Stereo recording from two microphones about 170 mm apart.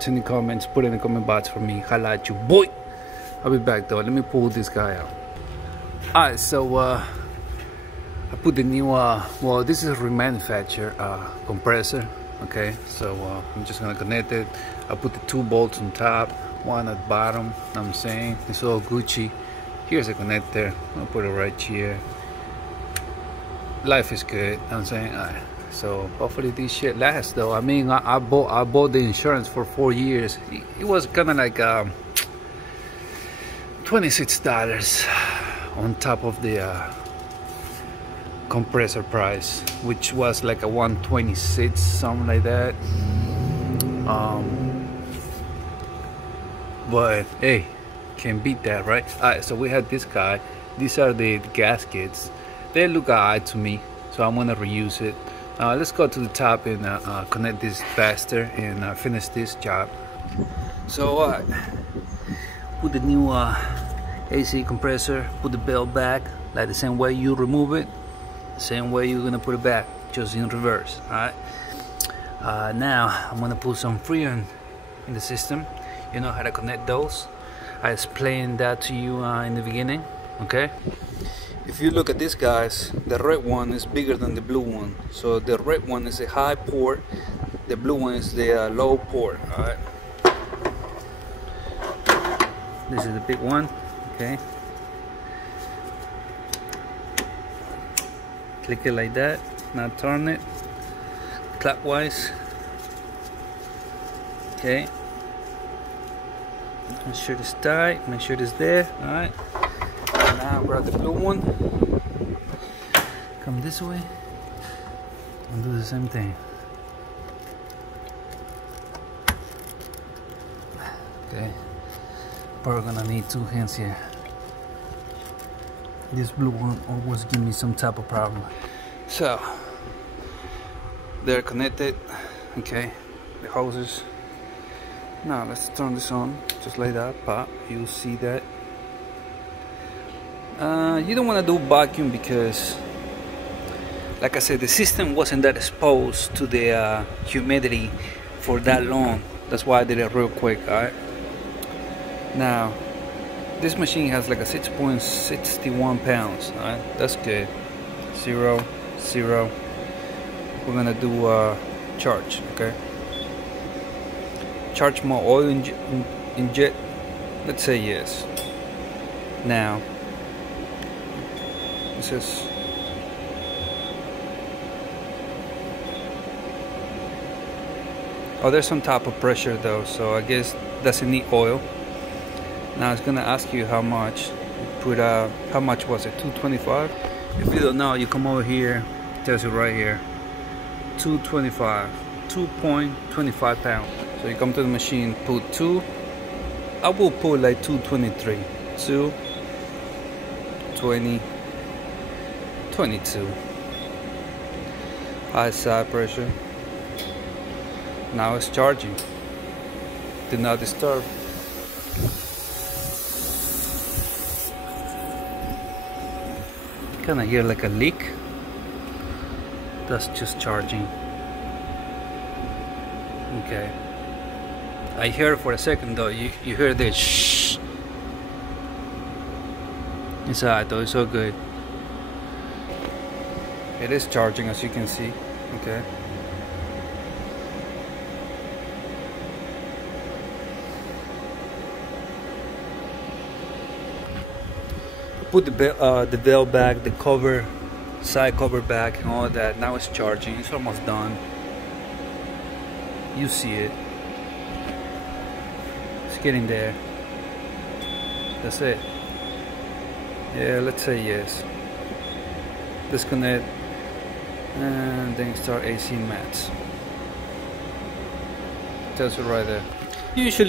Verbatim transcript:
in the comments, put in the comment box for me. Holla at you, boy. I'll be back though. Let me pull this guy out. Alright, so uh, I put the new, uh, well, this is a remanufactured uh, compressor. Okay, so uh, I'm just gonna connect it. I put the two bolts on top, one at the bottom. You know what I'm saying, it's all Gucci. Here's a connector. I'll put it right here. Life is good. You know what I'm saying, all right. So hopefully this shit lasts though. I mean, I, I bought I bought the insurance for four years. It, it was kind of like um, twenty-six dollars on top of the uh, compressor price, which was like a one twenty-six, something like that. Um, but hey, can't beat that, right? All right, so we had this guy. These are the, the gaskets. They look alright to me, so I'm gonna reuse it. Uh, let's go to the top and uh, uh, connect this faster and uh, finish this job. So uh, put the new uh, A C compressor, put the belt back, like the same way you remove it, same way you're gonna put it back, just in reverse. All right. Uh, now I'm gonna put some Freon in the system. You know how to connect those. I explained that to you uh, in the beginning. Okay. If you look at this, guys, the red one is bigger than the blue one. So the red one is a high port, the blue one is the uh, low port. All right. This is the big one. Okay. Click it like that. Now turn it clockwise. Okay. Make sure it's tight. Make sure it's there. All right. Now grab the blue one. Come this way and do the same thing. Okay. Probably gonna need two hands here. This blue one always give me some type of problem. So they're connected. Okay. The hoses. Now let's turn this on, just like that. Pop. You see that. Uh, you don't want to do vacuum because, like I said, the system wasn't that exposed to the uh, humidity for that long. That's why I did it real quick. Alright. Now, this machine has like a six point six one pounds. Alright, that's good. Zero, zero. We're gonna do uh, charge. Okay. Charge more oil inj inject. Let's say yes. Now. This is oh, there's some type of pressure though, so I guess doesn't need oil. Now it's gonna ask you how much. Put uh, how much was it? two twenty-five. If you don't know, you come over here. It tells you right here, two twenty-five, two point two five pounds. So you come to the machine, put two. I will put like two twenty-three, two twenty. twenty-two. High side pressure. Now it's charging. Do not disturb. Kind of hear like a leak. That's just charging. Okay. I heard for a second though. You you heard this shh. It's alright though. It's so good. It is charging, as you can see. Okay. Put the uh, the veil back, the cover, side cover back, and all that. Now it's charging. It's almost done. You see it. It's getting there. That's it. Yeah, let's say yes. Disconnect. And then start A C mats. Tells you right there. Usually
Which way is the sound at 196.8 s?
Centre (ahead or behind).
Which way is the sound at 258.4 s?
15° right (ahead or behind).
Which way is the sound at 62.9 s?
5° left (ahead or behind).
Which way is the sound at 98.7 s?
10° right (ahead or behind).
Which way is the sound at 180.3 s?
Centre (ahead or behind).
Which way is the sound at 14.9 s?
10° right (ahead or behind).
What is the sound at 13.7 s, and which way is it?
Speech, centre (ahead or behind).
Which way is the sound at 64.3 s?
20° left (ahead or behind).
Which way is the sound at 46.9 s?
5° right (ahead or behind).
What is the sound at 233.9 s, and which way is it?
Speech, 10° right (ahead or behind).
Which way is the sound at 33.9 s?
5° left (ahead or behind).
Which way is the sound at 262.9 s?
10° right (ahead or behind).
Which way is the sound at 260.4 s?
10° right (ahead or behind).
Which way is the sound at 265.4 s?
10° right (ahead or behind).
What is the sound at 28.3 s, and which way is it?
Speech, 20° left (ahead or behind).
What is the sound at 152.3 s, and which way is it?
Speech, 10° right (ahead or behind).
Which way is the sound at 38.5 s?
Centre (ahead or behind).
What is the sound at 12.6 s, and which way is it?
Speech, 10° left (ahead or behind).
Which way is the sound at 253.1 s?
15° right (ahead or behind).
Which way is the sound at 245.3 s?
5° left (ahead or behind).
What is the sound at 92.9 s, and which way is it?
Speech, 5° right (ahead or behind).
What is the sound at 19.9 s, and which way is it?
Speech, centre (ahead or behind).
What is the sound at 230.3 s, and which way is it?
Speech, centre (ahead or behind).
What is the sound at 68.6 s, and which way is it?
Speech, centre (ahead or behind).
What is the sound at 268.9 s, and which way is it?
Speech, 10° right (ahead or behind).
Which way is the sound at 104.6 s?
Centre (ahead or behind).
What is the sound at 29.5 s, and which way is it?
Speech, 10° left (ahead or behind).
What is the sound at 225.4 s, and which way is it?
Speech, 5° right (ahead or behind).